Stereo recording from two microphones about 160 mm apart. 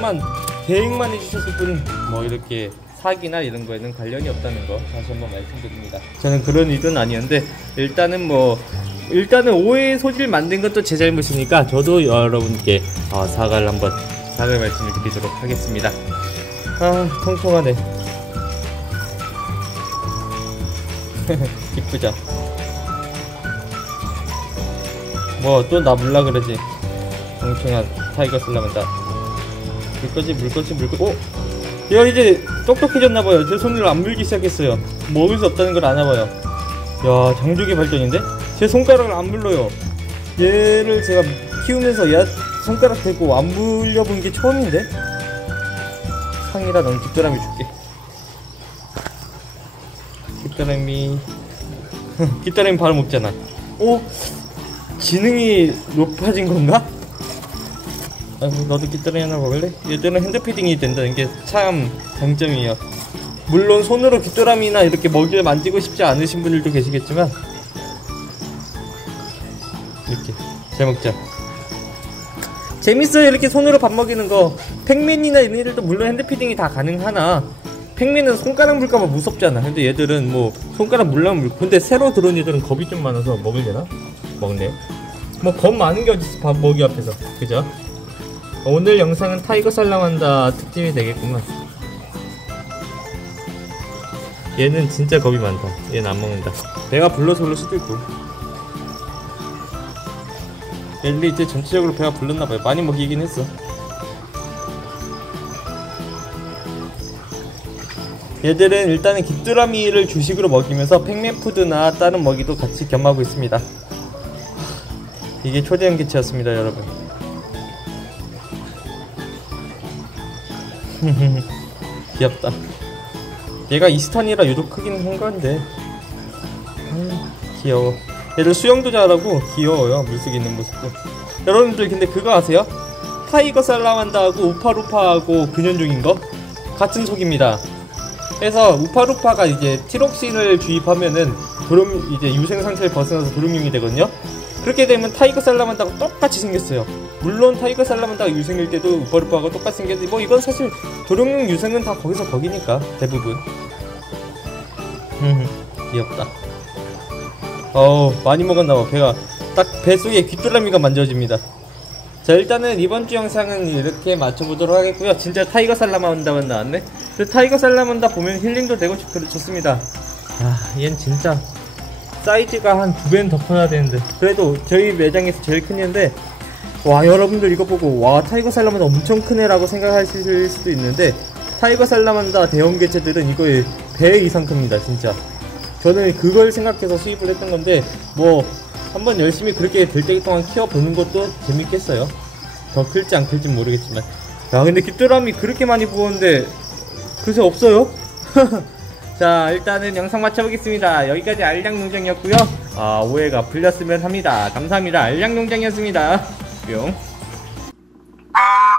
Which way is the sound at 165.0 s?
10° left (ahead or behind).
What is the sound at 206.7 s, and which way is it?
Cricket, 5° right (ahead or behind).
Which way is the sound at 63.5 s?
15° left (ahead or behind).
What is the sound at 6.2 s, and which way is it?
Speech, 20° left (ahead or behind).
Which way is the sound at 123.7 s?
5° left (ahead or behind).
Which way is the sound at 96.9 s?
15° left (ahead or behind).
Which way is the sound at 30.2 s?
5° right (ahead or behind).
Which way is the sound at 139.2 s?
Centre (ahead or behind).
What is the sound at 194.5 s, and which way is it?
Speech, 20° right (ahead or behind).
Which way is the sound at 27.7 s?
5° right (ahead or behind).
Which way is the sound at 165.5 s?
10° right (ahead or behind).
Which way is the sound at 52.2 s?
5° left (ahead or behind).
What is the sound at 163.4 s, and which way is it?
Speech, 15° left (ahead or behind).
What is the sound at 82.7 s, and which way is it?
Speech, centre (ahead or behind).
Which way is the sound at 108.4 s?
5° left (ahead or behind).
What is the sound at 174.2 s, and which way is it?
Speech, 20° right (ahead or behind).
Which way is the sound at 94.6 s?
5° right (ahead or behind).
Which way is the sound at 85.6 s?
10° left (ahead or behind).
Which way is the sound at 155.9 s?
5° left (ahead or behind).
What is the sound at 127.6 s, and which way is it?
Speech, 5° left (ahead or behind).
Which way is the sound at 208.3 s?
Centre (ahead or behind).